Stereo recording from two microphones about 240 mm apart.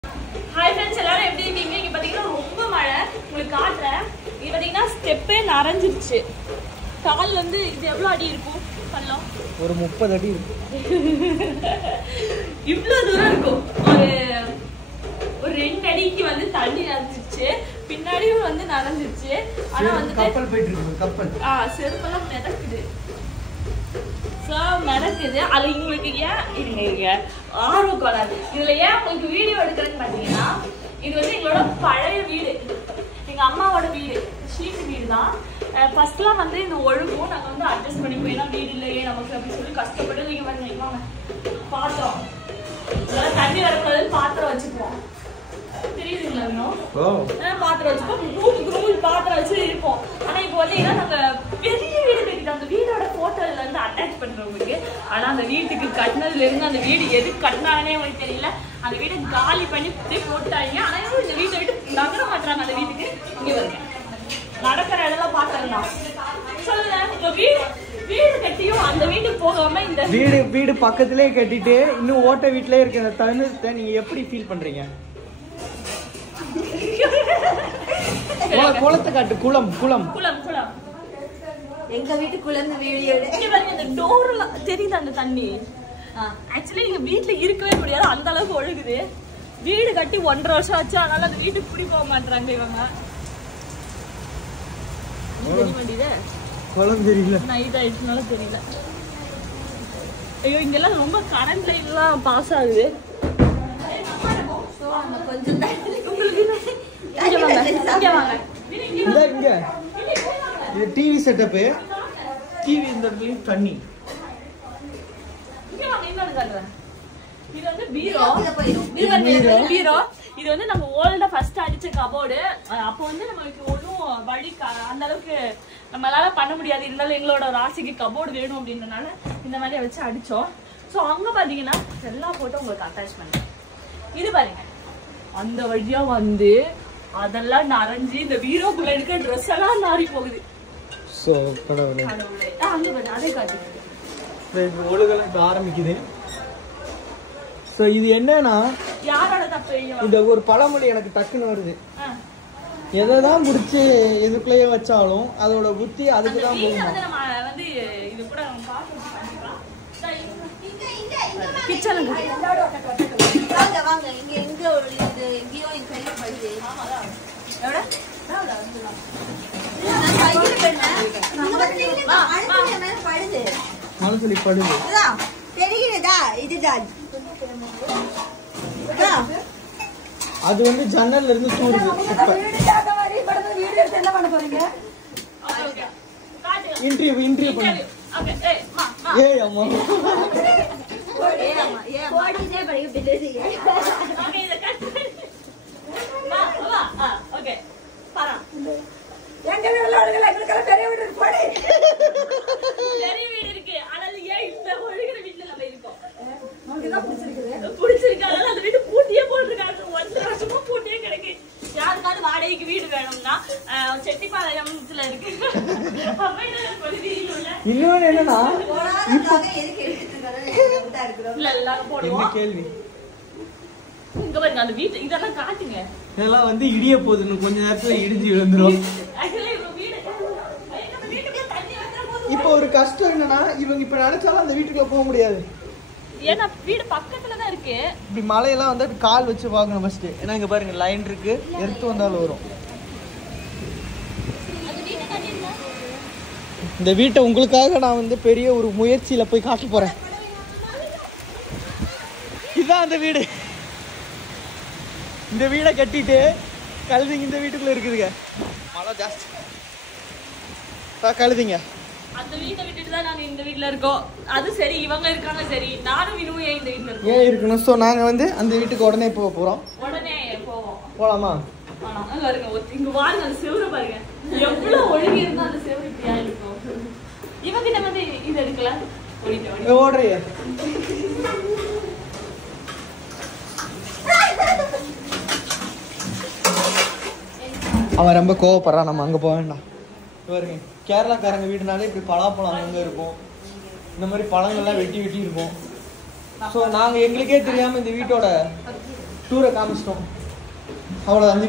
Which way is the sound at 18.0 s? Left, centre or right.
Centre.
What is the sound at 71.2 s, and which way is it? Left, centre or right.
A woman's voice, centre.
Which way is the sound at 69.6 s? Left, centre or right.
Centre.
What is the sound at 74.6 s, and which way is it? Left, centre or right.
Speech, centre.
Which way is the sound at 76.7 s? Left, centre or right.
Centre.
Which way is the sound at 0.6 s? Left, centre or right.
Centre.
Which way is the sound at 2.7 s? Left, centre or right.
Centre.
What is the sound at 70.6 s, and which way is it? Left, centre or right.
A man's voice, centre.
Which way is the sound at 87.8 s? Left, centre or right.
Centre.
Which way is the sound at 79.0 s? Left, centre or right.
Centre.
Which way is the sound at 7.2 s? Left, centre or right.
Right.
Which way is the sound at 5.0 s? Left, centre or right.
Centre.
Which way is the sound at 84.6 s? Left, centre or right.
Centre.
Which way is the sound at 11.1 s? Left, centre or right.
Centre.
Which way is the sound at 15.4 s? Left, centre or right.
Centre.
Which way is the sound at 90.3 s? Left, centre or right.
Centre.